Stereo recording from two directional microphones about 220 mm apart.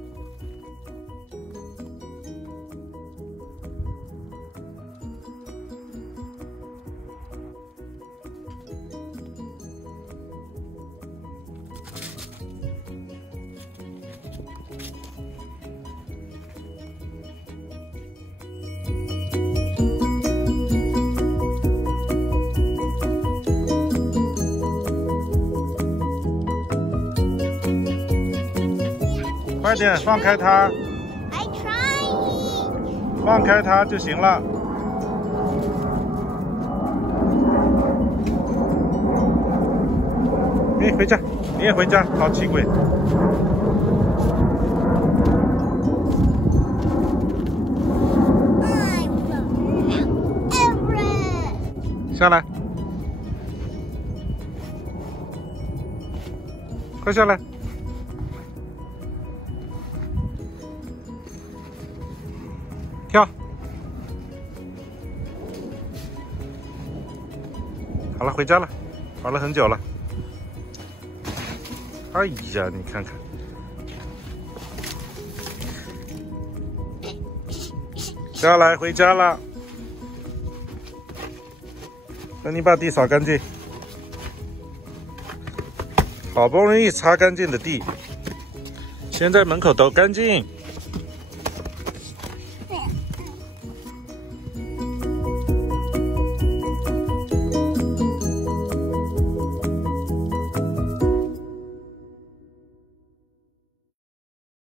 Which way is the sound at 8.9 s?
Centre (ahead or behind).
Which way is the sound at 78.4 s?
10° right (ahead or behind).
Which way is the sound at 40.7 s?
15° right (ahead or behind).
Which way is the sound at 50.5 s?
Centre (ahead or behind).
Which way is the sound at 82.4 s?
10° right (ahead or behind).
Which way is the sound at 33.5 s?
5° right (ahead or behind).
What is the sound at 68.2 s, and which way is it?
Speech, 10° right (ahead or behind).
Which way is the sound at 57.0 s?
10° right (ahead or behind).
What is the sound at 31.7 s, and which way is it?
Child singing, centre (ahead or behind).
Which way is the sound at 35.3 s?
Centre (ahead or behind).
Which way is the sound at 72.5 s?
10° right (ahead or behind).